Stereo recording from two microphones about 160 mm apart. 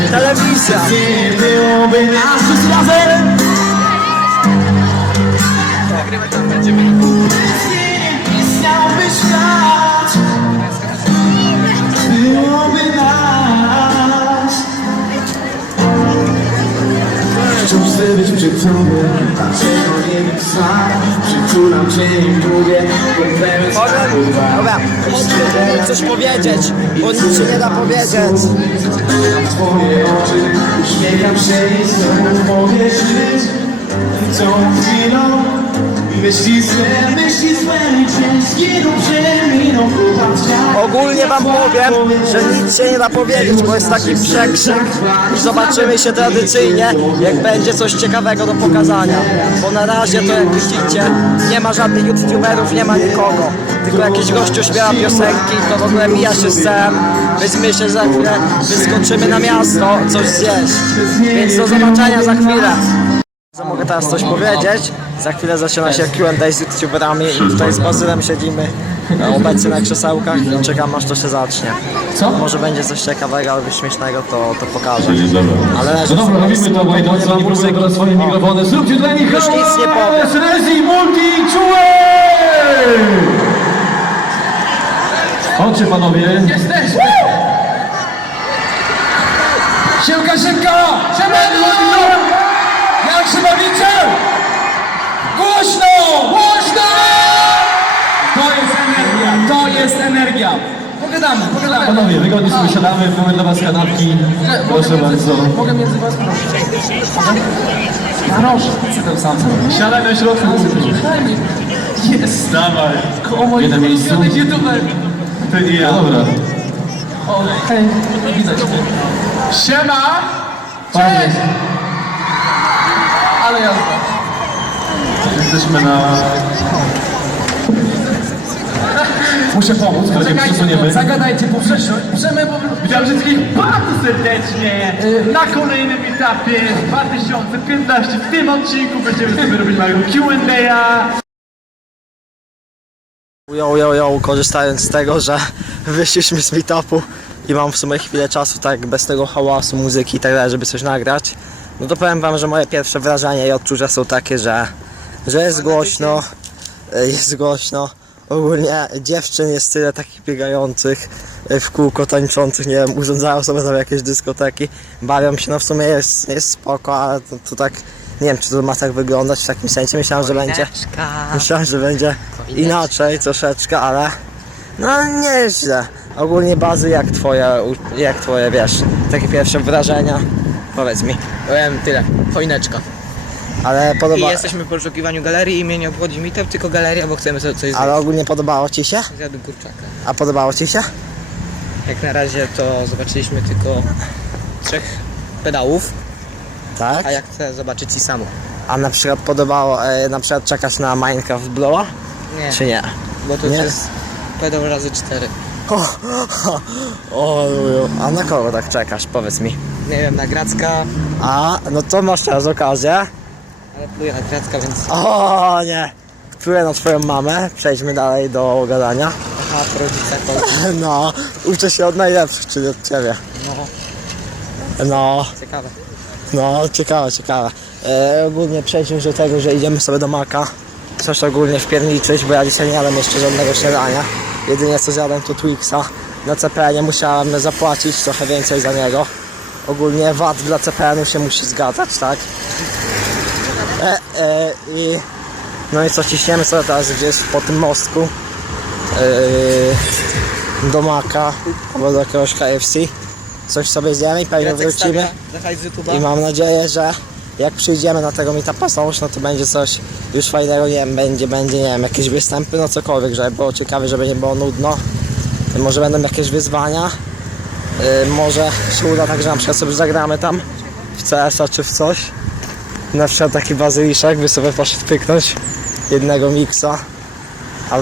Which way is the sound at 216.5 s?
5° right (ahead or behind).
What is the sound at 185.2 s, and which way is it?
Speech, 45° left (ahead or behind).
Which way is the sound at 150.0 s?
Centre (ahead or behind).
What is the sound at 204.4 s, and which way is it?
Speech, 40° left (ahead or behind).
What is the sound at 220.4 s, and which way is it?
Speech, 30° right (ahead or behind).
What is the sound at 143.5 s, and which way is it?
Speech, centre (ahead or behind).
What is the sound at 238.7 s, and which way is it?
Speech, 25° right (ahead or behind).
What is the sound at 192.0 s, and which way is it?
Speech, 50° left (ahead or behind).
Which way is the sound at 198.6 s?
15° right (ahead or behind).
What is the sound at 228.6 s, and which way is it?
Speech, 50° right (ahead or behind).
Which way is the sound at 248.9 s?
30° right (ahead or behind).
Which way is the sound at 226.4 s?
35° right (ahead or behind).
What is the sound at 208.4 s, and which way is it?
Speech, 15° right (ahead or behind).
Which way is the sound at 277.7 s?
10° right (ahead or behind).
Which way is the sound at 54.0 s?
Centre (ahead or behind).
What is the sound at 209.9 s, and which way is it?
Speech, 25° left (ahead or behind).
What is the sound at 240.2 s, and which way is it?
Speech, 20° right (ahead or behind).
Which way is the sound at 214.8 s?
25° right (ahead or behind).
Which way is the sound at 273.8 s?
5° right (ahead or behind).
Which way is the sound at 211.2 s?
25° right (ahead or behind).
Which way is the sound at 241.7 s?
10° right (ahead or behind).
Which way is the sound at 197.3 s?
40° left (ahead or behind).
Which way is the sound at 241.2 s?
30° right (ahead or behind).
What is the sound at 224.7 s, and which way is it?
Speech, 30° right (ahead or behind).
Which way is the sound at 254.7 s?
35° right (ahead or behind).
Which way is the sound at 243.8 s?
30° right (ahead or behind).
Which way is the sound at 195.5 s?
90° left.